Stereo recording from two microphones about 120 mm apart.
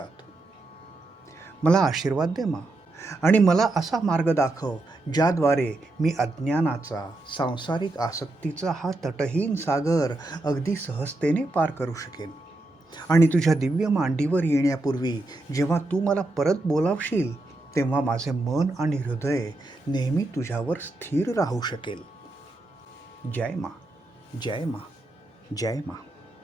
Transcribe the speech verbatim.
मला आशीर्वाद दे माँ आणि मला असा मार्ग दाखव ज्याद्वारे मी अज्ञानाचा, सांसारिक आसक्तीचा हा तटहीन सागर अगदी सहजतेने पार करू शकेन. आणि तुझ्या दिव्य मांडीवर येण्यापूर्वी जेव्हा तू मला परत बोलावशील तेव्हा माझे मन आणि हृदय नेहमी तुझ्यावर स्थिर राहू शकेल. जय माँ, जय माँ, जय माँ.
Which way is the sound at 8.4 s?
5° left (ahead or behind).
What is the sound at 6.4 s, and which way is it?
Speech, 10° left (ahead or behind).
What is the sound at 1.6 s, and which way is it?
Speech, 5° left (ahead or behind).